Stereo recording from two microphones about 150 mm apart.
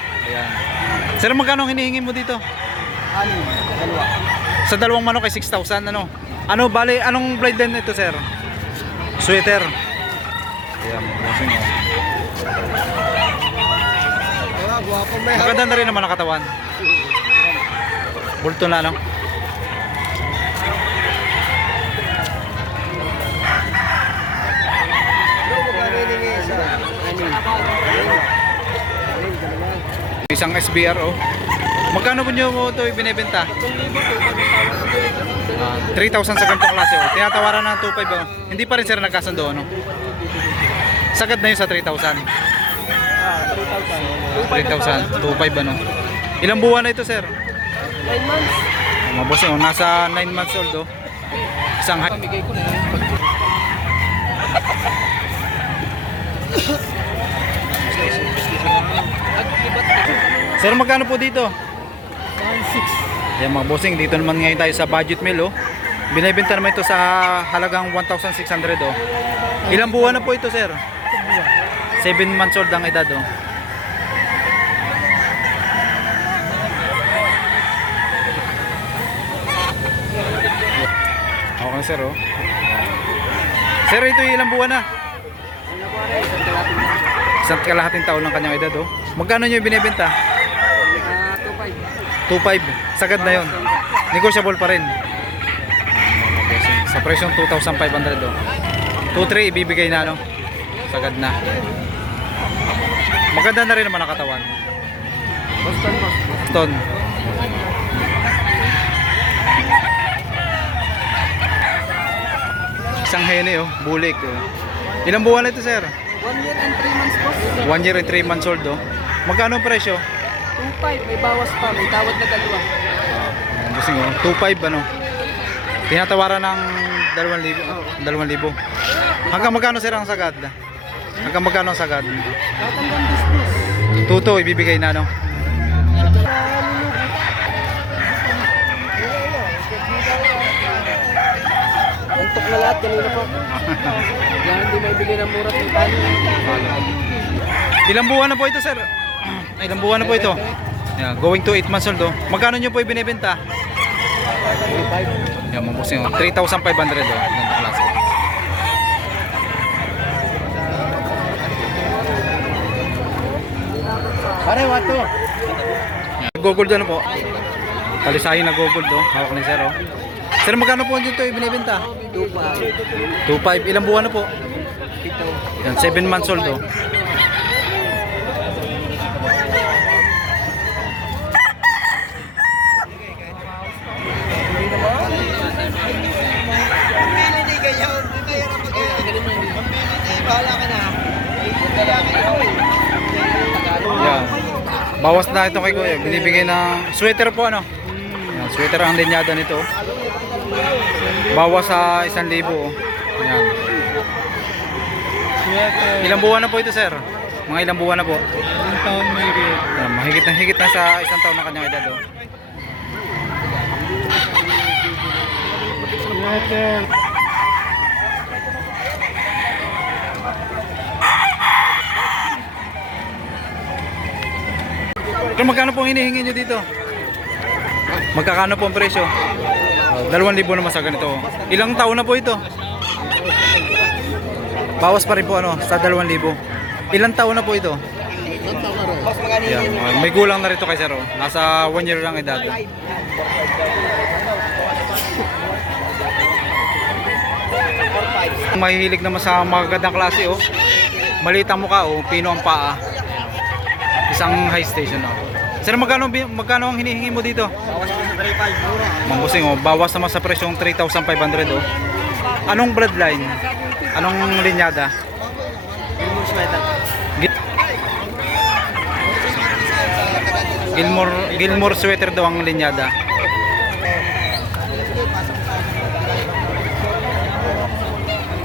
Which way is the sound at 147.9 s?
10° right (ahead or behind).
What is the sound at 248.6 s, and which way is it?
A man's voice, 5° right (ahead or behind).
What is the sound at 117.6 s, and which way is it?
Speech, centre (ahead or behind).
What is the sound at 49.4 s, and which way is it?
Speech, 15° right (ahead or behind).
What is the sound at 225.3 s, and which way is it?
A man's voice, 10° right (ahead or behind).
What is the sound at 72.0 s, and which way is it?
Speech, 10° right (ahead or behind).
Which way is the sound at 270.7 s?
5° right (ahead or behind).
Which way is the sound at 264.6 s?
5° right (ahead or behind).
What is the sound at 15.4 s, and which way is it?
Speech, 5° right (ahead or behind).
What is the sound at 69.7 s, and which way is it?
Speech, 15° right (ahead or behind).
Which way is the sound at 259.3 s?
5° right (ahead or behind).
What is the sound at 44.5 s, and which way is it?
Speech, 5° right (ahead or behind).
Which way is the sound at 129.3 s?
Centre (ahead or behind).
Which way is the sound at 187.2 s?
45° right (ahead or behind).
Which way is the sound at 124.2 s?
5° right (ahead or behind).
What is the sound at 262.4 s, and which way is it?
Speech, 10° right (ahead or behind).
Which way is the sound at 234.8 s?
20° right (ahead or behind).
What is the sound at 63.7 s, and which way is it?
Speech, 5° right (ahead or behind).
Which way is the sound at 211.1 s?
60° right (ahead or behind).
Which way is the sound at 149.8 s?
5° right (ahead or behind).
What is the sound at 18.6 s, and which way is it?
Speech, centre (ahead or behind).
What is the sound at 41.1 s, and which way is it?
Speech, centre (ahead or behind).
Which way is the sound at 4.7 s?
Centre (ahead or behind).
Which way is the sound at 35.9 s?
5° right (ahead or behind).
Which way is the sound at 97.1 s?
5° right (ahead or behind).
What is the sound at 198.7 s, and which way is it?
Speech, 5° right (ahead or behind).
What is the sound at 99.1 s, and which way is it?
Speech, 10° right (ahead or behind).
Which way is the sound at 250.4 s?
30° left (ahead or behind).